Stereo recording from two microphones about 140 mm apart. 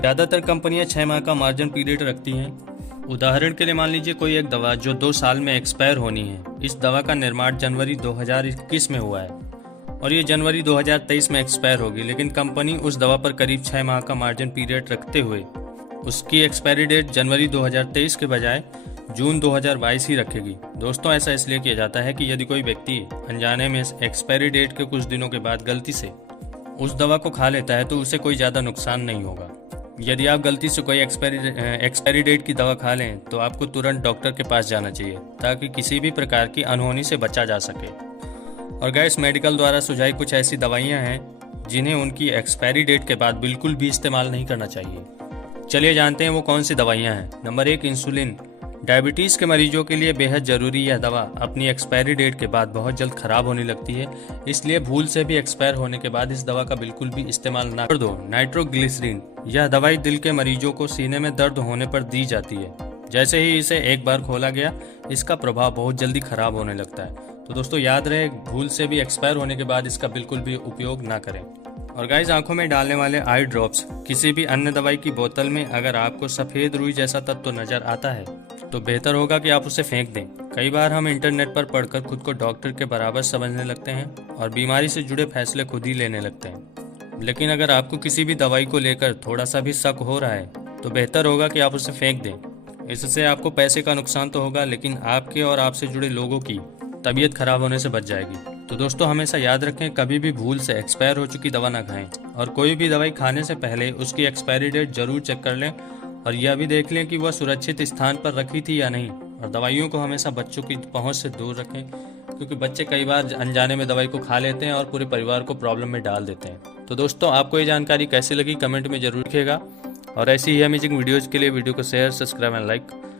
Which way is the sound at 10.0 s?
65° left (ahead or behind).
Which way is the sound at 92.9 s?
70° left (ahead or behind).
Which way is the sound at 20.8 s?
60° left (ahead or behind).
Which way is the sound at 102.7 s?
60° left (ahead or behind).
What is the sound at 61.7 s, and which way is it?
Speech, 65° left (ahead or behind).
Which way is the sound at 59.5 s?
70° left (ahead or behind).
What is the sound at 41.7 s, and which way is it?
Speech, 80° left.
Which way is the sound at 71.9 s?
65° left (ahead or behind).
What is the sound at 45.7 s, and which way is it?
Speech, 65° left (ahead or behind).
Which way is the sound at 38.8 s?
65° left (ahead or behind).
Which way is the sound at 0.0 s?
90° left.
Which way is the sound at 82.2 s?
60° left (ahead or behind).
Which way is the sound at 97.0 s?
60° left (ahead or behind).